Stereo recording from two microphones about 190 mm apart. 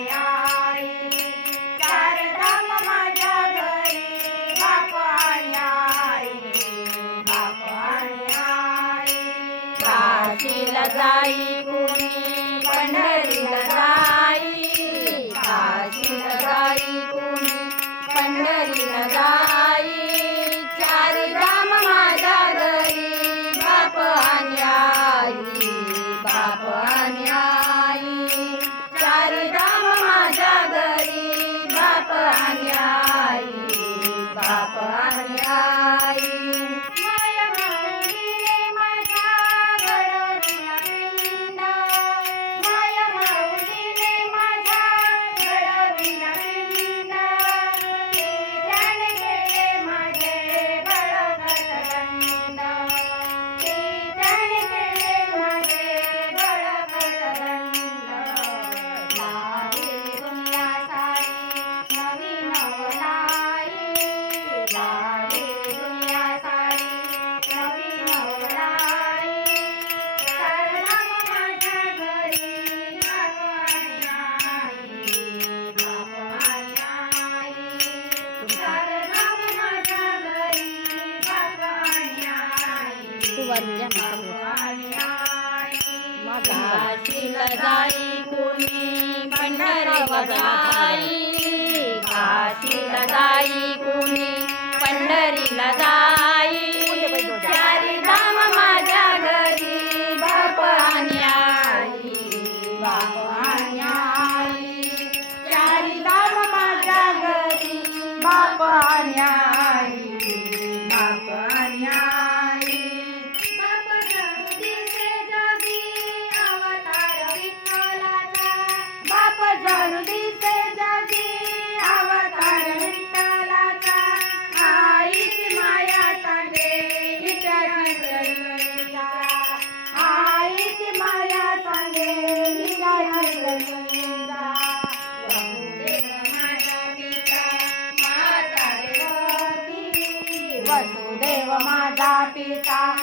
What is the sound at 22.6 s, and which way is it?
Mantra, 20° left (ahead or behind).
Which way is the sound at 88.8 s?
35° left (ahead or behind).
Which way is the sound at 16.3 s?
20° left (ahead or behind).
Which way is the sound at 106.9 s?
Centre (ahead or behind).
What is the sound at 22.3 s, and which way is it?
Wind chime, 15° left (ahead or behind).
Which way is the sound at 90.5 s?
30° left (ahead or behind).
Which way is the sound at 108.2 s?
5° right (ahead or behind).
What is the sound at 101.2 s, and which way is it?
Music, 35° left (ahead or behind).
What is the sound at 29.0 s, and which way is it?
Music, 15° left (ahead or behind).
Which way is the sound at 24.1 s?
20° left (ahead or behind).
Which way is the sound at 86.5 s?
35° left (ahead or behind).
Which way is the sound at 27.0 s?
20° left (ahead or behind).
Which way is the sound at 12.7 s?
10° left (ahead or behind).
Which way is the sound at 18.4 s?
15° left (ahead or behind).